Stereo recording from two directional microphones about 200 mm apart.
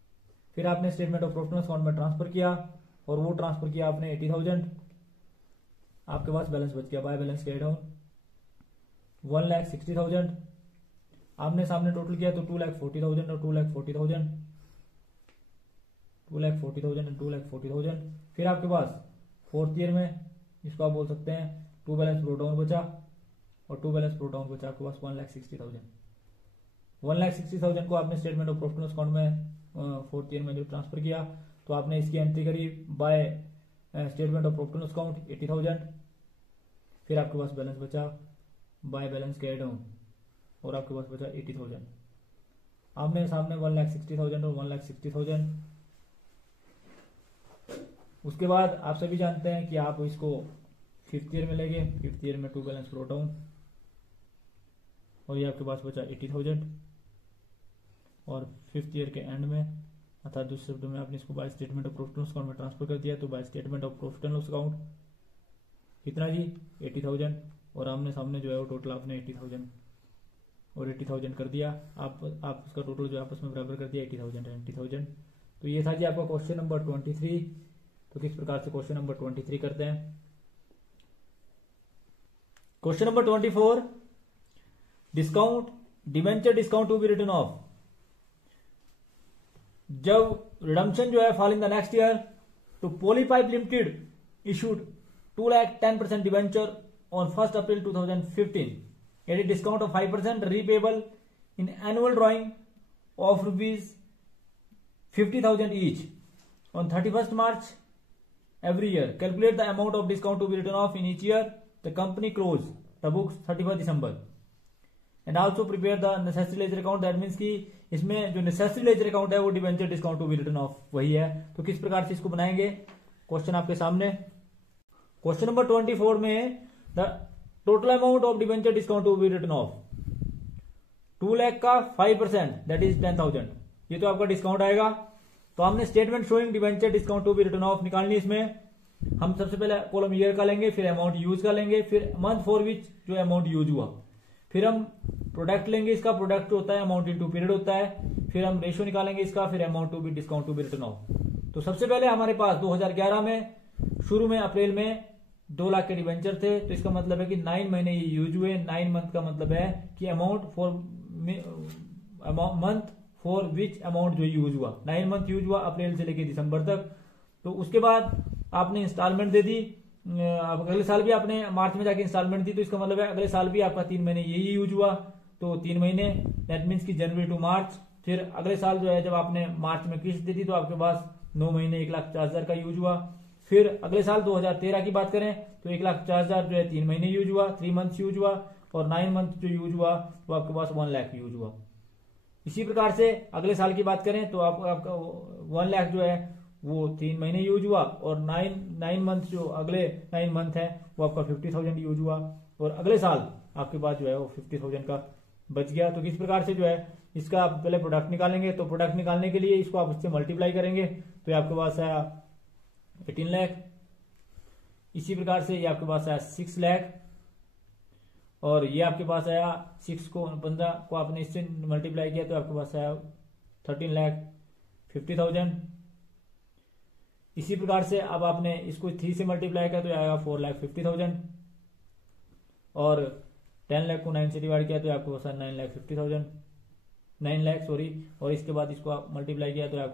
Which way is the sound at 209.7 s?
15° left (ahead or behind).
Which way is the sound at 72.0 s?
20° left (ahead or behind).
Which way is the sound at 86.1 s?
25° left (ahead or behind).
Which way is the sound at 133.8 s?
10° left (ahead or behind).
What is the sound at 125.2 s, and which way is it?
Speech, 15° left (ahead or behind).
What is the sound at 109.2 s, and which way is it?
A man's voice, 15° left (ahead or behind).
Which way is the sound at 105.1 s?
10° left (ahead or behind).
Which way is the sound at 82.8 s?
25° left (ahead or behind).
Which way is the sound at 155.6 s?
5° left (ahead or behind).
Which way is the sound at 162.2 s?
10° left (ahead or behind).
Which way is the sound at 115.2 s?
15° left (ahead or behind).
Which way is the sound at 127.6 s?
10° left (ahead or behind).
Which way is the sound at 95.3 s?
20° left (ahead or behind).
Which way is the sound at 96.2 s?
20° left (ahead or behind).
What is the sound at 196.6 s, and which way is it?
A man's voice, 10° left (ahead or behind).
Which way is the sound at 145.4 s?
10° left (ahead or behind).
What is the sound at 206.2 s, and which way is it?
A man's voice, 10° left (ahead or behind).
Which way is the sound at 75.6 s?
15° left (ahead or behind).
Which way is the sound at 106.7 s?
15° left (ahead or behind).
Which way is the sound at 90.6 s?
20° left (ahead or behind).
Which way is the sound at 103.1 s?
15° left (ahead or behind).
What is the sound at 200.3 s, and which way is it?
A man's voice, 10° left (ahead or behind).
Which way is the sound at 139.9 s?
15° left (ahead or behind).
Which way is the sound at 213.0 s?
10° left (ahead or behind).